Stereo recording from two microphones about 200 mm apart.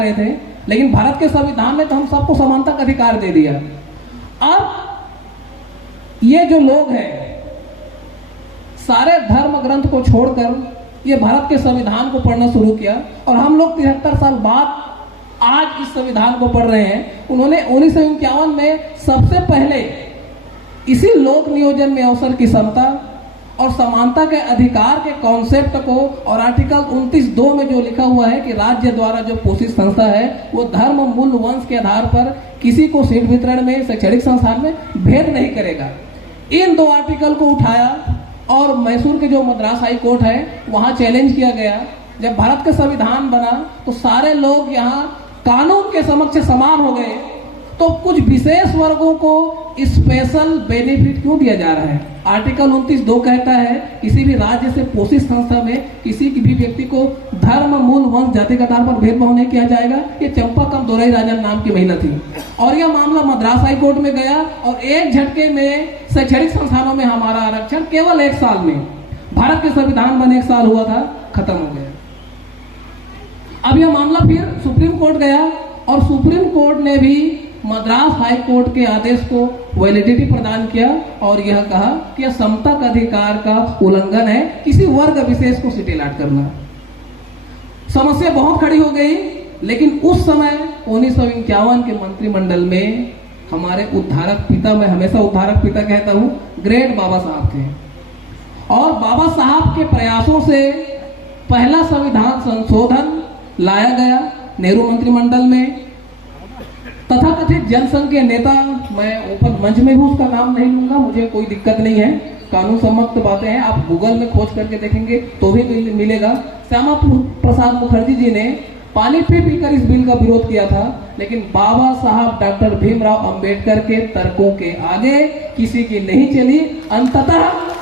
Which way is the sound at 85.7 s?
50° right (ahead or behind).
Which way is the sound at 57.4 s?
50° right (ahead or behind).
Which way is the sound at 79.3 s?
55° right (ahead or behind).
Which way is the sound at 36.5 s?
50° right (ahead or behind).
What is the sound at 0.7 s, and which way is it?
A woman's voice, 55° right (ahead or behind).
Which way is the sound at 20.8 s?
55° right (ahead or behind).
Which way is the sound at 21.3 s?
55° right (ahead or behind).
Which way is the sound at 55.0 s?
55° right (ahead or behind).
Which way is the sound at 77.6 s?
55° right (ahead or behind).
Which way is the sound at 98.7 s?
50° right (ahead or behind).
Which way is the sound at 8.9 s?
55° right (ahead or behind).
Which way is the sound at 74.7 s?
55° right (ahead or behind).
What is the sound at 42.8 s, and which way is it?
A man's voice, 50° right (ahead or behind).